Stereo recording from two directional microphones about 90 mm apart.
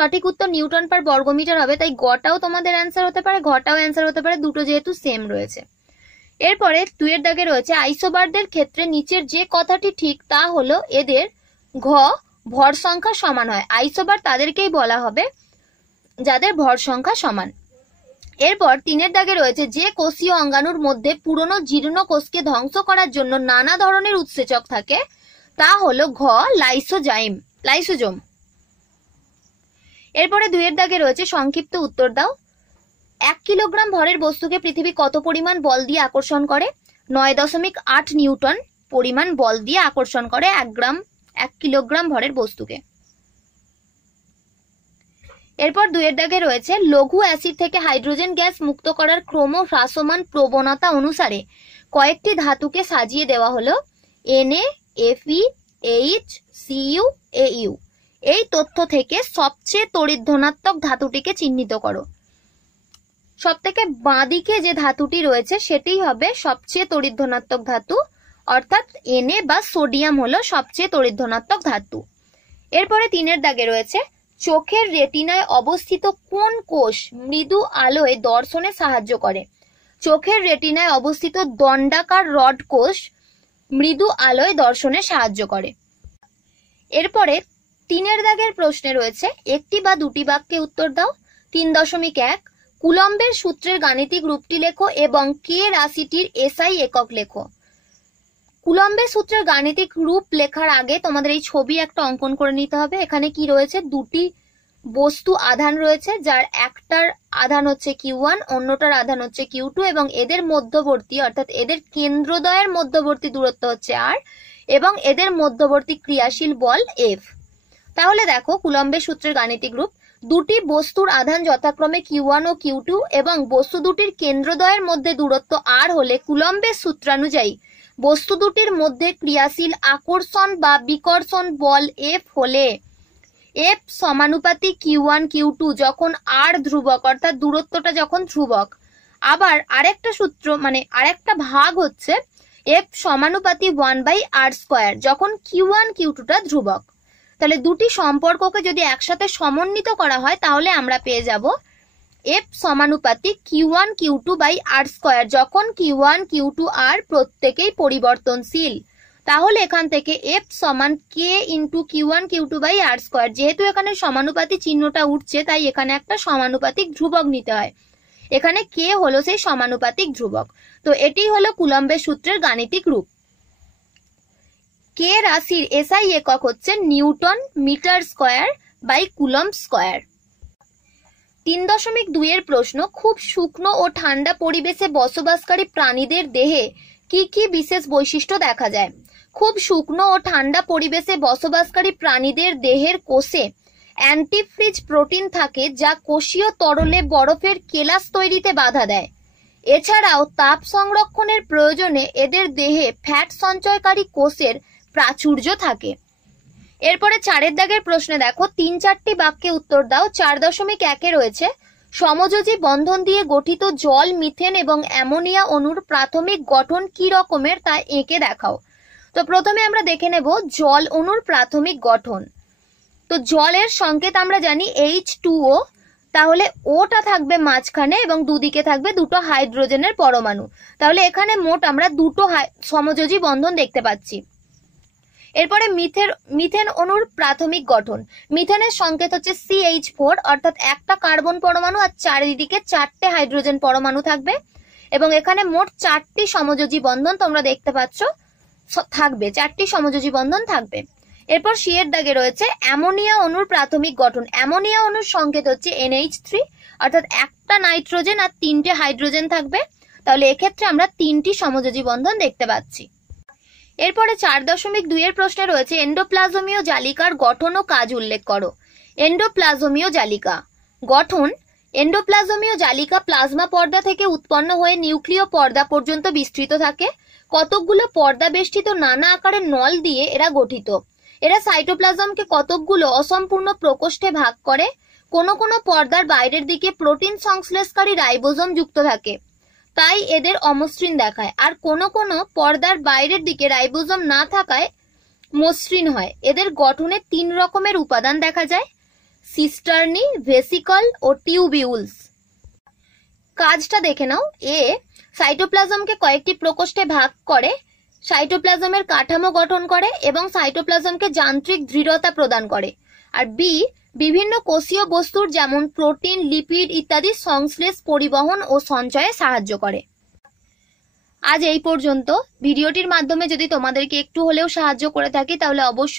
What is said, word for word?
সঠিক উত্তর নিউটন পার বর্গমিটার হবে, তাই গটাও তোমাদের অ্যান্সার হতে পারে, ঘটাও অ্যান্সার হতে পারে, দুটো যেহেতু সেম রয়েছে। এরপরে দুইয়ের দাগে রয়েছে আইসোবারদের ক্ষেত্রে নিচের যে কথাটি ঠিক তা হলো এদের ঘ ভর সংখ্যা সমান হয়। আইসোবার তাদেরকেই বলা হবে যাদের ভর সংখ্যা সমান। এরপর তিনের দাগে রয়েছে যে কোষীয় অঙ্গাণুর মধ্যে পুরনো জীর্ণ কোষকে ধ্বংস করার জন্য নানা ধরনের উৎসেচক থাকে তা হলো ঘ লাইসোজাইম লাইসোজোম। এরপরে দুইয়ের দাগে রয়েছে সংক্ষিপ্ত উত্তর দাও। এক কিলোগ্রাম ভরের বস্তুকে পৃথিবী কত পরিমাণ বল দিয়ে আকর্ষণ করে? নয় দশমিক আট নিউটন পরিমাণ বল দিয়ে আকর্ষণ করে এক গ্রাম এক কিলোগ্রাম ভরের বস্তুকে। এরপর দুইয়ের দাগে রয়েছে লঘু অ্যাসিড থেকে হাইড্রোজেন গ্যাস মুক্ত করার ক্রম হ্রাসমান প্রবণতা অনুসারে কয়েকটি ধাতুকে সাজিয়ে দেওয়া হলো এনএ, এফই, এইচ, সিইউ, এইউ। এই তথ্য থেকে সবচেয়ে তড়িৎ ধনাত্মক ধাতুটিকে চিহ্নিত করো। সব থেকে বাঁদিকে যে ধাতুটি রয়েছে সেটি হবে সবচেয়ে তড়িৎ ধনাত্মক ধাতু, অর্থাৎ এনএ বা সোডিয়াম হলো সবচেয়ে তড়িৎ ধনাত্মক ধাতু। এরপরে তিনের দাগে রয়েছে চোখের রেটিনায় অবস্থিত কোন কোষ মৃদু আলোয় দর্শনে সাহায্য করে? চোখের রেটিনায় অবস্থিত দণ্ডাকার রড কোষ মৃদু আলোয় দর্শনে সাহায্য করে। এরপরে তিনের দাগের প্রশ্নে রয়েছে একটি বা দুটি বাক্যে উত্তর দাও। তিন দশমিক এক কুলম্বের সূত্রের গাণিতিক রূপটি লেখো এবং কে রাশিটির এসআই একক লেখো। কুলম্বের সূত্রের গাণিতিক রূপ লেখার আগে তোমাদের এই ছবি একটা অঙ্কন করে নিতে হবে। এখানে কি রয়েছে? দুটি বস্তু আধান রয়েছে, যার একটার আধান হচ্ছে কিউ ওয়ান, অন্যটার আধান হচ্ছে কিউ টু, এবং এদের মধ্যবর্তী অর্থাৎ এদের কেন্দ্রদ্বয়ের মধ্যবর্তী দূরত্ব হচ্ছে আর, এবং এদের মধ্যবর্তী ক্রিয়াশীল বল এফ। তাহলে দেখো কুলম্বের সূত্রের গাণিতিক রূপ, দুটি বস্তুর আধান যথাক্রমে Q one O Q two এবং বস্তু দুটির কেন্দ্রদ্বয়ের মধ্যে দূরত্ব আর হলে কুলম্বের সূত্রানুযায়ী বস্তু দুটির মধ্যে ক্রিয়াশীল আকর্ষণ বা বিকর্ষণ বল এফ হলে F সমানুপাতি Q one Q two যখন আর ধ্রুবক অর্থাৎ দূরত্বটা যখন ধ্রুবক। আবার আরেকটা সূত্র মানে আরেকটা ভাগ হচ্ছে F সমানুপাতি one by R square যখন কিউ ওয়ান কিউ টুটা ধ্রুবক। তাহলে দুটি সম্পর্ককে যদি একসাথে সমন্বিত করা হয় তাহলে আমরা পেয়ে যাব এফ সমানুপাতিক Q one Q two by R square যখন কিউ ওয়ান কিউ টু আর প্রত্যেকেই পরিবর্তনশীল। তাহলে এখান থেকে এফ সমান কে into Q one Q two by R square. যেহেতু এখানে সমানুপাতিক চিহ্নটা উঠছে তাই এখানে একটা সমানুপাতিক ধ্রুবক নিতে হয়। এখানে কে হলো সেই সমানুপাতিক ধ্রুবক। তো এটি হলো কুলম্বের সূত্রের গাণিতিক রূপ। কে রাশির এসআই একক হচ্ছে Newton metre square by coulomb square. তিন দশমিক দুই এর প্রশ্ন, খুব শুকনো ও ঠান্ডা পরিবেশে বসবাসকারী প্রাণীদের দেহে কি কি বিশেষ বৈশিষ্ট্য দেখা যায়? খুব শুকনো ও ঠান্ডা পরিবেশে বসবাসকারী প্রাণীদের দেহের কোষে অ্যান্টিফ্রিজ প্রোটিন থাকে যা কোষীয় তরলে বরফের কেলাস তৈরিতে বাধা দেয়। এছাড়াও তাপ সংরক্ষণের প্রয়োজনে এদের দেহে ফ্যাট সঞ্চয়কারী কোষের প্রাচুর্য থাকে। এরপরে চারের দাগের প্রশ্নে দেখো, তিন চারটি বাক্যে উত্তর দাও। চার দশমিক একে রয়েছে, সমযোজী বন্ধন দিয়ে গঠিত জল, মিথেন এবং অ্যামোনিয়া অণুর প্রাথমিক গঠন কি রকমের তা এঁকে দেখাও। তো প্রথমে আমরা দেখে নেব জল অণুর প্রাথমিক গঠন। তো জলের সংকেত আমরা জানি এইচ টু ও, তাহলে ওটা থাকবে মাঝখানে এবং দুদিকে থাকবে দুটো হাইড্রোজেনের পরমাণু। তাহলে এখানে মোট আমরা দুটো সমযোজী বন্ধন দেখতে পাচ্ছি। এরপরে মিথেন মিথেন অণুর প্রাথমিক গঠন। মিথেনের সংকেত হচ্ছে সি এইচ ফোর, অর্থাৎ একটা কার্বন পরমাণু আর চারিদিকে চারটে হাইড্রোজেন পরমাণু থাকবে এবং এখানে মোট চারটি সমযোজী বন্ধন তোমরা দেখতে পাচ্ছ থাকবে, চারটি সমযোজী বন্ধন থাকবে। এরপর সি এর দাগে রয়েছে অ্যামোনিয়া অণুর প্রাথমিক গঠন। অ্যামোনিয়া অণুর সংকেত হচ্ছে এন এইচ থ্রি, অর্থাৎ একটা নাইট্রোজেন আর তিনটে হাইড্রোজেন থাকবে। তাহলে এক্ষেত্রে আমরা তিনটি সমযোজী বন্ধন দেখতে পাচ্ছি। এরপরে চার দশমিক দুই এর প্রশ্নে রয়েছে এন্ডোপ্লাজমীয় জালিকার গঠন ও কাজ উল্লেখ করো। এন্ডোপ্লাজমীয় জালিকা গঠন। এন্ডোপ্লাজমীয় জালিকা প্লাজমা পর্দা থেকে উৎপন্ন হয়ে নিউক্লিয় পর্দা পর্যন্ত বিস্তৃত থাকে। কতকগুলো পর্দা বেষ্টিত নানা আকারের নল দিয়ে এরা গঠিত। এরা সাইটোপ্লাজমকে কতকগুলো অসম্পূর্ণ প্রকোষ্ঠে ভাগ করে। কোনো কোনো পর্দার বাইরের দিকে প্রোটিন সংশ্লেষকারী রাইবোজোম যুক্ত থাকে, তাই এদের অমসৃণ দেখায়। আর কোনো কোনো পর্দার বাইরের দিকে রাইবোজোম না থাকায় মসৃণ হয়। এদের গঠনে তিন রকমের উপাদান দেখা যায়, সিস্টার্নি, ভেসিকল ও টিউবিউলস। কাজটা দেখে নাও। এ সাইটোপ্লাজমকে কয়েকটি প্রকোষ্ঠে ভাগ করে, সাইটোপ্লাজমের কাঠামো গঠন করে এবং সাইটোপ্লাজমকে যান্ত্রিক দৃঢ়তা প্রদান করে। আর বি বিভিন্ন কোষীয় বস্তুর যেমন প্রোটিন, লিপিড ইত্যাদি সংশ্লেষ, পরিবহন ও সঞ্চয়ে সাহায্য করে। আজ এই পর্যন্ত। ভিডিওটির মাধ্যমে যদি তোমাদেরকে একটু হলেও সাহায্য করে থাকি তাহলে অবশ্যই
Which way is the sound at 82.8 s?
55° left (ahead or behind).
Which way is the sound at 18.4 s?
25° left (ahead or behind).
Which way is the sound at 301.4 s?
25° left (ahead or behind).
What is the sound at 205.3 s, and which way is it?
Speech, centre (ahead or behind).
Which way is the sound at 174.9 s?
25° left (ahead or behind).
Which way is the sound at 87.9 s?
35° left (ahead or behind).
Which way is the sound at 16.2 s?
45° left (ahead or behind).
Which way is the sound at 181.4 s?
30° left (ahead or behind).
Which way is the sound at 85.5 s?
50° right (ahead or behind).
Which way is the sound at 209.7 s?
40° left (ahead or behind).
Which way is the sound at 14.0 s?
25° left (ahead or behind).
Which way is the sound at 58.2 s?
25° left (ahead or behind).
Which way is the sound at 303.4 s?
40° left (ahead or behind).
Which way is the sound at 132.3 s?
25° left (ahead or behind).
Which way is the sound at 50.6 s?
40° left (ahead or behind).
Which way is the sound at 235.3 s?
15° left (ahead or behind).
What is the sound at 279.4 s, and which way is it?
A woman's voice, 60° left (ahead or behind).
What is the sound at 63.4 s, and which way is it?
A woman's voice, 40° left (ahead or behind).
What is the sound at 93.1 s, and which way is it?
A child's voice, 50° left (ahead or behind).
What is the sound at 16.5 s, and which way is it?
A woman's voice, 20° left (ahead or behind).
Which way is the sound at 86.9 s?
25° left (ahead or behind).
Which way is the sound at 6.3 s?
20° left (ahead or behind).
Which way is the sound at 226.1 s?
30° left (ahead or behind).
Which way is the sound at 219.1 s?
10° left (ahead or behind).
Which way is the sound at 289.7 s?
50° left (ahead or behind).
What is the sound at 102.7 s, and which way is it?
A child's voice, 45° left (ahead or behind).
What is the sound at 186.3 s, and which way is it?
A child's voice, 40° left (ahead or behind).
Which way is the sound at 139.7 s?
20° left (ahead or behind).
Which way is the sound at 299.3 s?
45° left (ahead or behind).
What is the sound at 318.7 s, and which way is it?
Speech, 20° left (ahead or behind).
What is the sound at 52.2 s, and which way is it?
A woman's voice, 40° left (ahead or behind).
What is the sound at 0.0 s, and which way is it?
A woman's voice, 50° left (ahead or behind).